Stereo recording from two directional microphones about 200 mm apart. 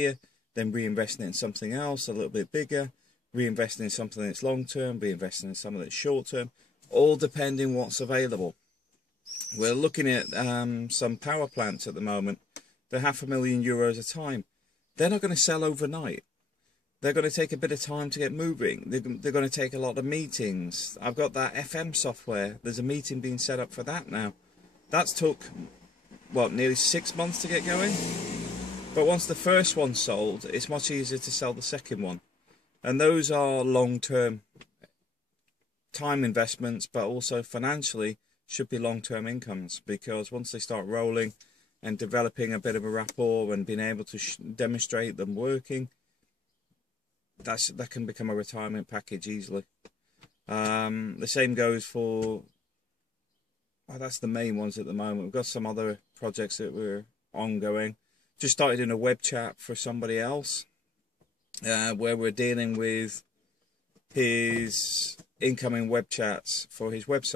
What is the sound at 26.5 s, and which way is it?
Speech, 5° left (ahead or behind).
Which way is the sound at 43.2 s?
5° left (ahead or behind).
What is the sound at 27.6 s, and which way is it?
Speech, 35° left (ahead or behind).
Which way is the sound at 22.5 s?
5° left (ahead or behind).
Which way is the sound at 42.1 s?
20° left (ahead or behind).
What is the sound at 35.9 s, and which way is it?
Speech, 5° left (ahead or behind).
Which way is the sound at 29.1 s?
5° left (ahead or behind).